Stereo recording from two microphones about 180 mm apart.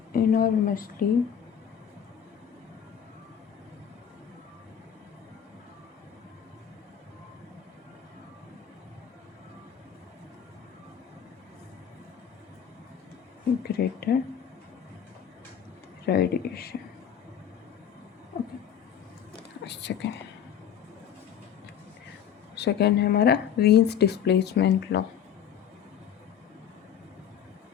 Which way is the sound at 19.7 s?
75° left (ahead or behind).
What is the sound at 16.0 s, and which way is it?
Speech, 60° left (ahead or behind).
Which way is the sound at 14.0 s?
60° left (ahead or behind).